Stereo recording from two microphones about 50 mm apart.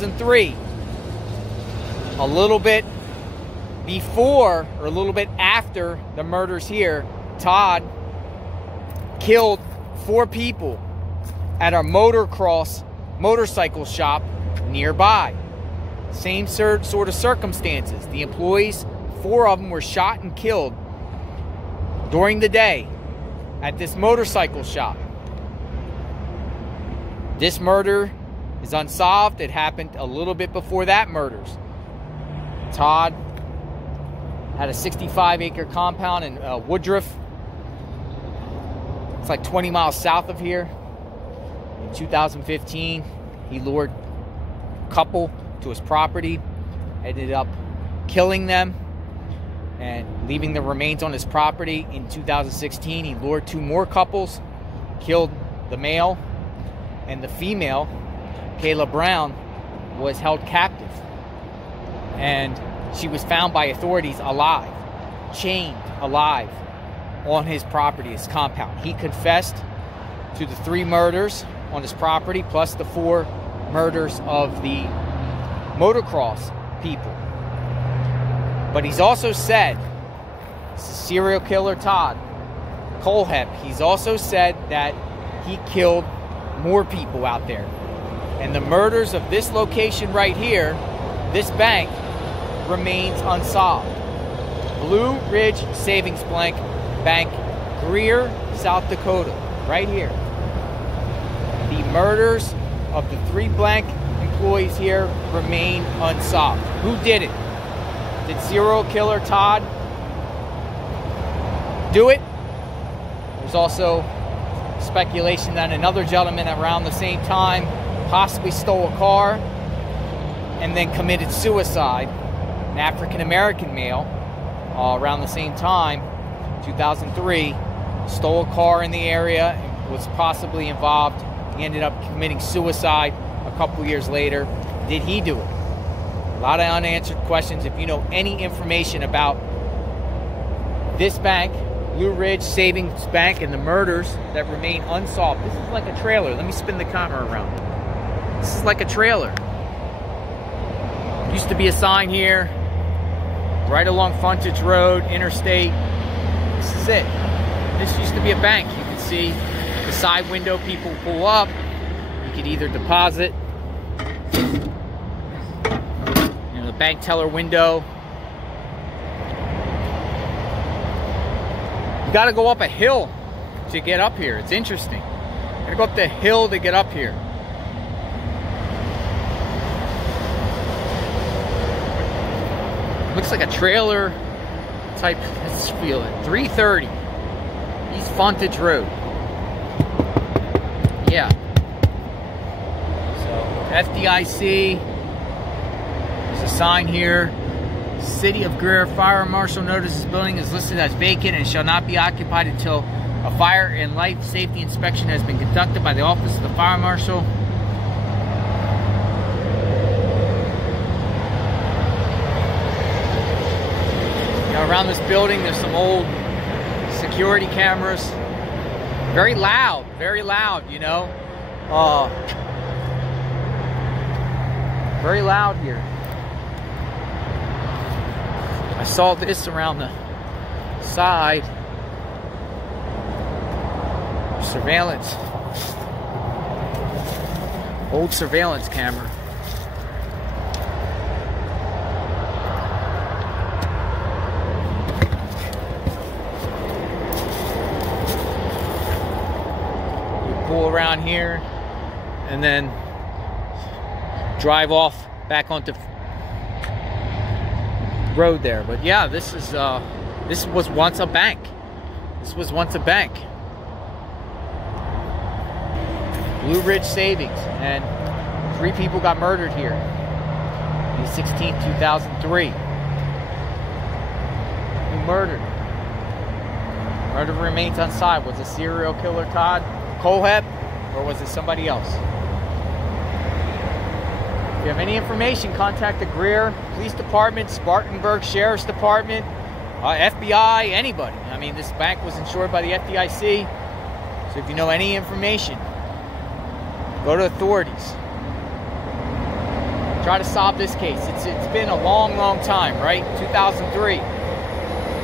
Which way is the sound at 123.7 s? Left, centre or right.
Centre.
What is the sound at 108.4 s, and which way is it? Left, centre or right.
Speech, centre.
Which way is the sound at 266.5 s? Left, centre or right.
Right.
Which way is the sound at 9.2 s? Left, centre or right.
Centre.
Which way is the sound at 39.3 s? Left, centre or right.
Centre.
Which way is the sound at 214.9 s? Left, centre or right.
Left.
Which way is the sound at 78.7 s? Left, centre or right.
Centre.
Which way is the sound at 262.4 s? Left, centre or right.
Right.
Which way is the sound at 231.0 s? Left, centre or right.
Right.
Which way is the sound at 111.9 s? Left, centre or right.
Centre.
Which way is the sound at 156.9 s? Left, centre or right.
Left.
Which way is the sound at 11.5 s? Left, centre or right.
Centre.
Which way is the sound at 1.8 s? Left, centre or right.
Left.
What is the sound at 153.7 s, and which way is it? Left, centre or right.
Speech, left.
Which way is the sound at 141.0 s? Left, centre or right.
Centre.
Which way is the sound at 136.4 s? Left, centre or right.
Centre.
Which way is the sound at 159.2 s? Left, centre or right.
Left.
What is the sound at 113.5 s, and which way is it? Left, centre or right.
Speech, centre.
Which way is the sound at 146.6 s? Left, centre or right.
Centre.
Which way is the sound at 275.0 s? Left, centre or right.
Centre.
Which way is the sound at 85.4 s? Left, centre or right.
Centre.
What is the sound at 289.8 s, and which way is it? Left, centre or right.
Speech, centre.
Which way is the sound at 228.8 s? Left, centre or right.
Right.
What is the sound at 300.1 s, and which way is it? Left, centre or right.
Speech, centre.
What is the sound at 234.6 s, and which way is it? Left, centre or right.
Speech, right.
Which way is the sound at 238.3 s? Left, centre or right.
Right.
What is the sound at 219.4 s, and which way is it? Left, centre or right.
Speech, left.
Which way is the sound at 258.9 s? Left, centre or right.
Centre.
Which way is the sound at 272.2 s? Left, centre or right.
Right.